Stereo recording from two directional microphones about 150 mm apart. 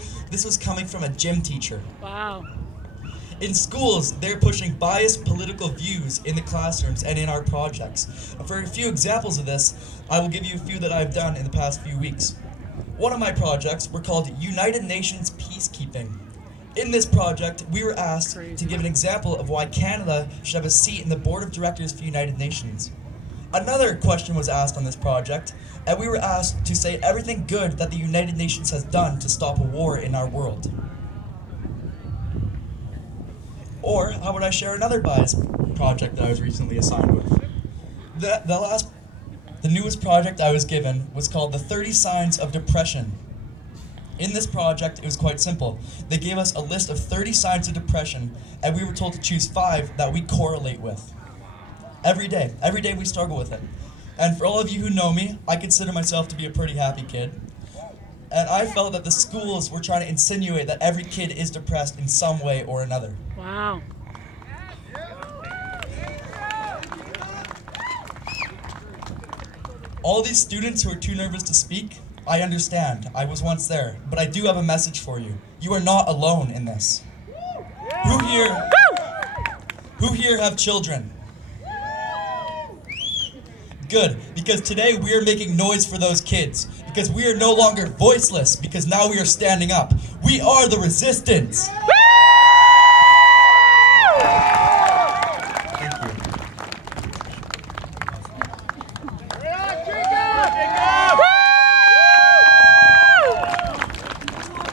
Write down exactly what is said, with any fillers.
This was coming from a gym teacher. Wow. In schools, they're pushing biased political views in the classrooms and in our projects. For a few examples of this, I will give you a few that I've done in the past few weeks. One of my projects were called United Nations Peacekeeping. In this project, we were asked Crazy. to give an example of why Canada should have a seat in the Board of Directors for United Nations. Another question was asked on this project, and we were asked to say everything good that the United Nations has done to stop a war in our world. Or how would I share another bias project that I was recently assigned with? The, the last, the newest project I was given was called the thirty Signs of Depression. In this project, it was quite simple. They gave us a list of thirty signs of depression, and we were told to choose five that we correlate with. Every day, every day we struggle with it. And for all of you who know me, I consider myself to be a pretty happy kid. And I felt that the schools were trying to insinuate that every kid is depressed in some way or another. Wow. All these students who are too nervous to speak, I understand. I was once there. But I do have a message for you. You are not alone in this. Who here, who here have children? Good, because today we are making noise for those kids. Because we are no longer voiceless, because now we are standing up. We are the resistance.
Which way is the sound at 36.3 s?
70° left (ahead or behind).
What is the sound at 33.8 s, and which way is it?
A man's voice, 45° left (ahead or behind).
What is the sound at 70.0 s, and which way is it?
A man's voice, 50° left (ahead or behind).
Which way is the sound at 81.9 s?
30° left (ahead or behind).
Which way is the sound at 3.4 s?
45° left (ahead or behind).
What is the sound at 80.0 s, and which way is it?
A man's voice, 50° left (ahead or behind).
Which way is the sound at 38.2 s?
50° left (ahead or behind).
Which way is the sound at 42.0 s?
50° left (ahead or behind).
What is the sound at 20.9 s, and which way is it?
A man's voice, 45° left (ahead or behind).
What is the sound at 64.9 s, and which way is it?
Run, centre (ahead or behind).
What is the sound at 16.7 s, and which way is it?
Speech, 45° left (ahead or behind).